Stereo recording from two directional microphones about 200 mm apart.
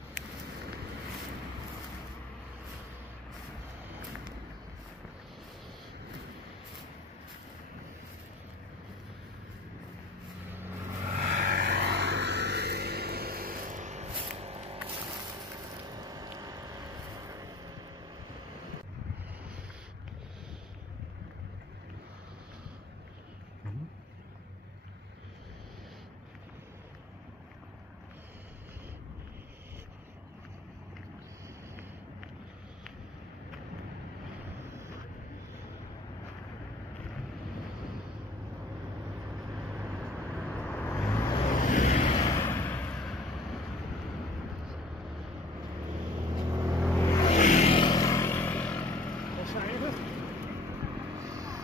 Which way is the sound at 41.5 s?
40° left (ahead or behind).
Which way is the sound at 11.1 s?
40° right (ahead or behind).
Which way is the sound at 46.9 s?
10° left (ahead or behind).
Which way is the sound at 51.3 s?
15° right (ahead or behind).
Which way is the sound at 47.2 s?
40° left (ahead or behind).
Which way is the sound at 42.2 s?
15° left (ahead or behind).